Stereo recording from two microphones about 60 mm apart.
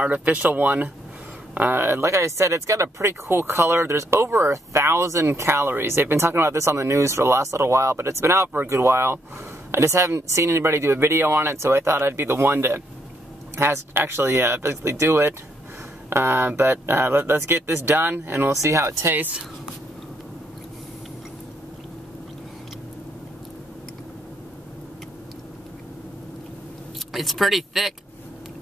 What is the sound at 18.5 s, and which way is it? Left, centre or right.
Speech, right.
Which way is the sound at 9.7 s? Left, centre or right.
Right.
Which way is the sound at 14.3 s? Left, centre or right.
Right.